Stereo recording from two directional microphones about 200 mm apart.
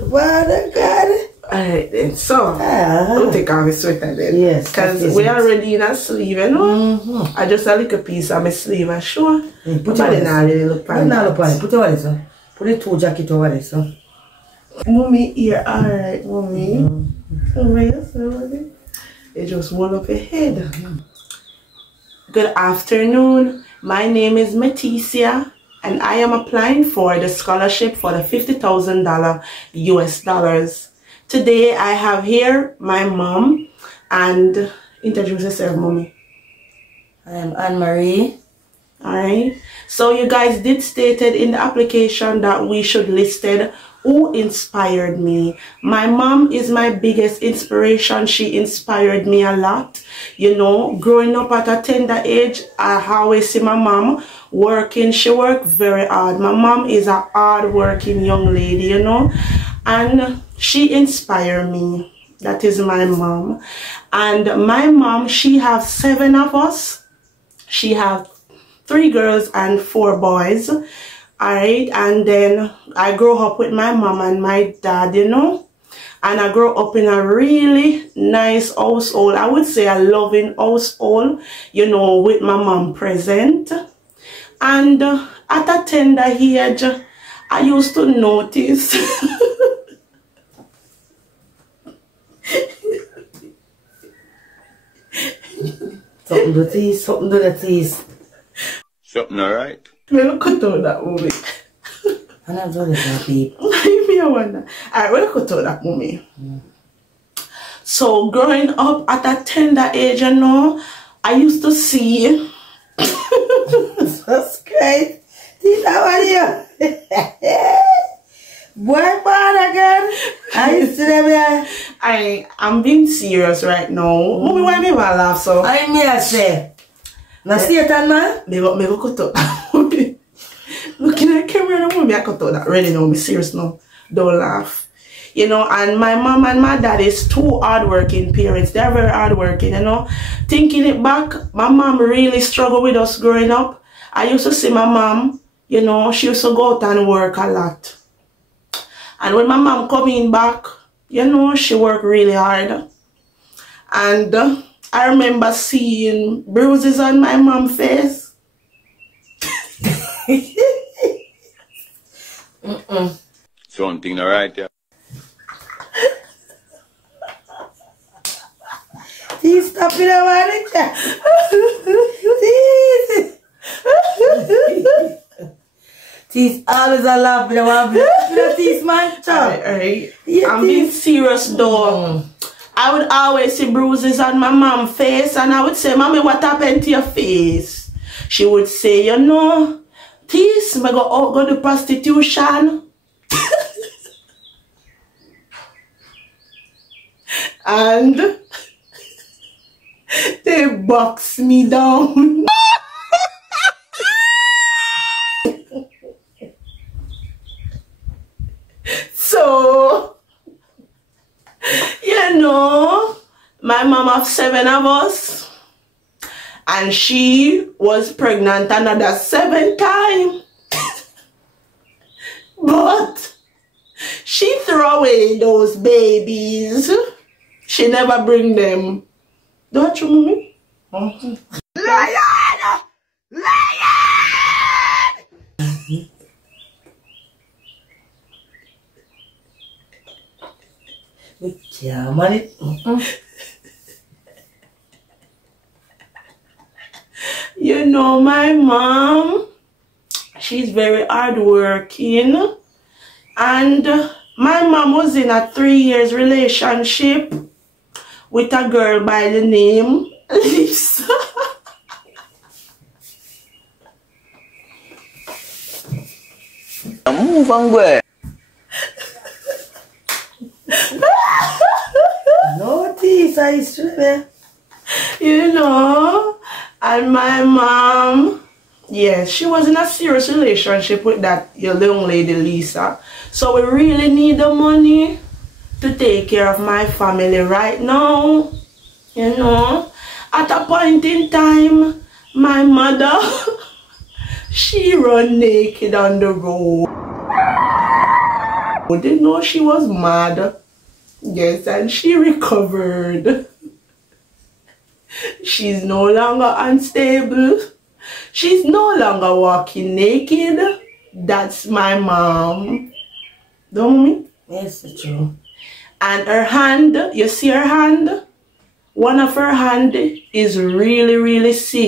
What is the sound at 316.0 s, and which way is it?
Speech, 5° left (ahead or behind).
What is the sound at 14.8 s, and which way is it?
Speech, centre (ahead or behind).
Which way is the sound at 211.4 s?
5° left (ahead or behind).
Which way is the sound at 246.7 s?
Centre (ahead or behind).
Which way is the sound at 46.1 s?
Centre (ahead or behind).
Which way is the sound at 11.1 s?
10° right (ahead or behind).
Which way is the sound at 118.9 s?
10° right (ahead or behind).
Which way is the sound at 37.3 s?
10° right (ahead or behind).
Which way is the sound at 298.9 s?
5° left (ahead or behind).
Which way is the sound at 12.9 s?
10° right (ahead or behind).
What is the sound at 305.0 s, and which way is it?
Speech, 5° left (ahead or behind).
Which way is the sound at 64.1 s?
5° left (ahead or behind).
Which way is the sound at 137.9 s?
5° left (ahead or behind).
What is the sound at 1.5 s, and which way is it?
Speech, 5° left (ahead or behind).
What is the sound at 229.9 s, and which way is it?
Speech, centre (ahead or behind).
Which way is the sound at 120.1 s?
5° left (ahead or behind).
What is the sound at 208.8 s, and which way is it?
Gasp, 5° left (ahead or behind).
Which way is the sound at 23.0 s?
5° left (ahead or behind).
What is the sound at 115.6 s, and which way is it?
Cough, 10° right (ahead or behind).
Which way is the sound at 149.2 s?
Centre (ahead or behind).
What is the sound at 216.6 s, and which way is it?
Speech, 5° left (ahead or behind).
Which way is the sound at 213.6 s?
5° left (ahead or behind).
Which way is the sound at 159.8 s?
15° right (ahead or behind).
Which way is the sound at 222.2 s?
5° left (ahead or behind).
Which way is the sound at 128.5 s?
Centre (ahead or behind).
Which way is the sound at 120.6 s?
10° right (ahead or behind).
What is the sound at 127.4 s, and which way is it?
Speech, 10° right (ahead or behind).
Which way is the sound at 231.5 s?
Centre (ahead or behind).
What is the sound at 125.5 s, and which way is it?
Speech, 15° right (ahead or behind).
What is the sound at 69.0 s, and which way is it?
Speech, 5° left (ahead or behind).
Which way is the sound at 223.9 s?
Centre (ahead or behind).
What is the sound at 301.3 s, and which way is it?
Speech, 5° left (ahead or behind).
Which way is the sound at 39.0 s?
5° left (ahead or behind).